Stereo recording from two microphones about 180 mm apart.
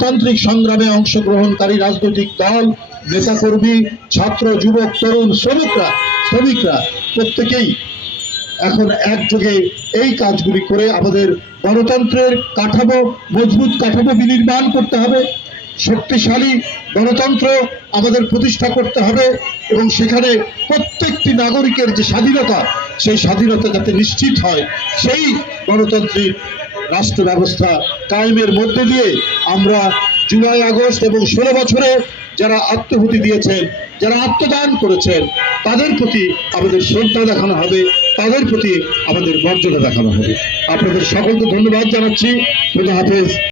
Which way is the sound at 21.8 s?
50° left (ahead or behind).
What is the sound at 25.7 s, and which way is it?
A man's voice, 50° left (ahead or behind).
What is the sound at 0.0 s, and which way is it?
Speech, 50° left (ahead or behind).